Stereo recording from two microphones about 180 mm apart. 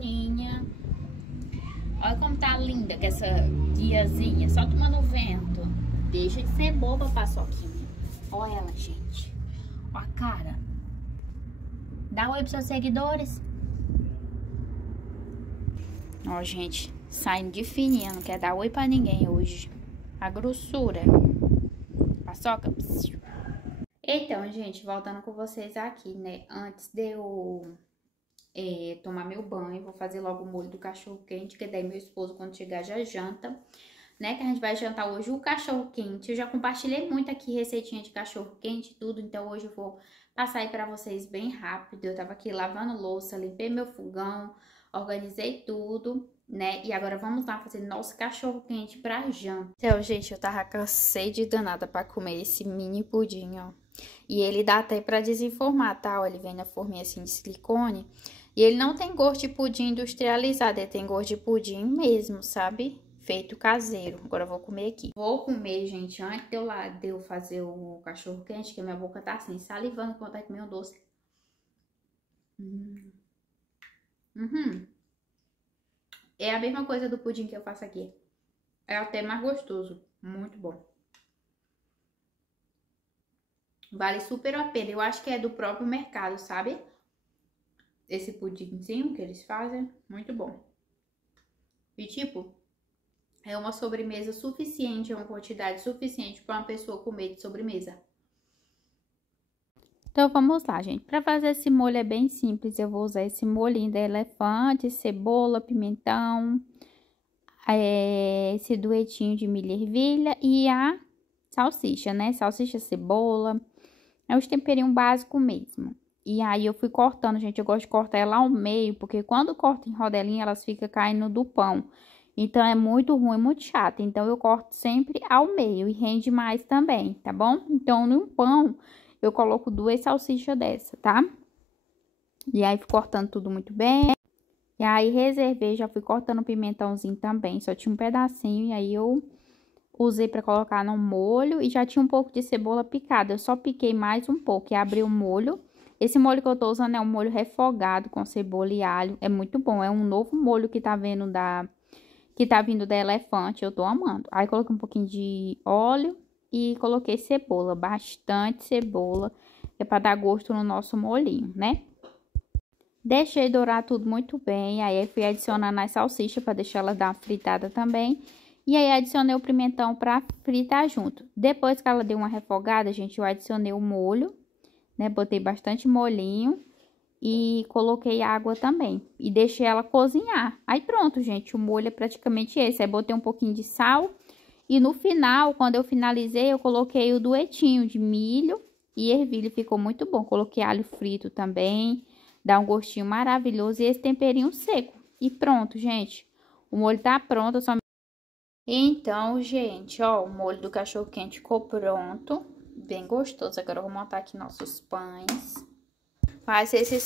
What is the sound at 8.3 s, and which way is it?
A woman's voice, 35° left (ahead or behind).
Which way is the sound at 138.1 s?
10° left (ahead or behind).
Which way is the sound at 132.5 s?
5° left (ahead or behind).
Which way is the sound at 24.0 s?
5° right (ahead or behind).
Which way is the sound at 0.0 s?
35° left (ahead or behind).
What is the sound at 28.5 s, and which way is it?
A woman's voice, centre (ahead or behind).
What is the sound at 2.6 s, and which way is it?
A woman's voice, 40° left (ahead or behind).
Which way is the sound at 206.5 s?
Centre (ahead or behind).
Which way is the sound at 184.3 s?
5° left (ahead or behind).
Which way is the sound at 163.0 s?
10° left (ahead or behind).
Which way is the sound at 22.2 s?
Centre (ahead or behind).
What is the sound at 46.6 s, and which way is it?
A woman's voice, centre (ahead or behind).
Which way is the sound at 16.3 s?
5° left (ahead or behind).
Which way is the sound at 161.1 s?
10° left (ahead or behind).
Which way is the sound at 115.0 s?
5° left (ahead or behind).